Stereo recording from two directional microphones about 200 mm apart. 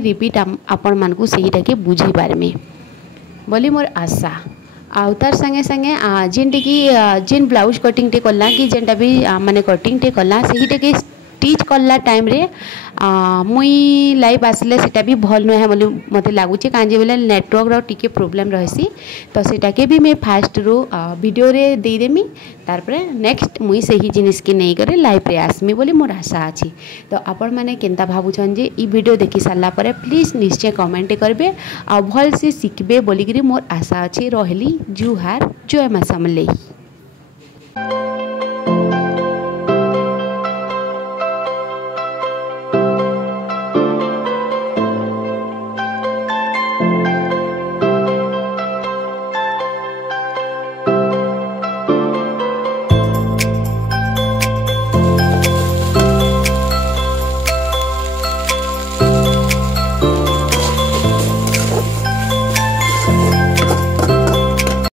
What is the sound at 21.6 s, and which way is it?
A woman's voice, 40° left (ahead or behind).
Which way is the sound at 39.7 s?
Centre (ahead or behind).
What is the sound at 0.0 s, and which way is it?
A woman's voice, 45° left (ahead or behind).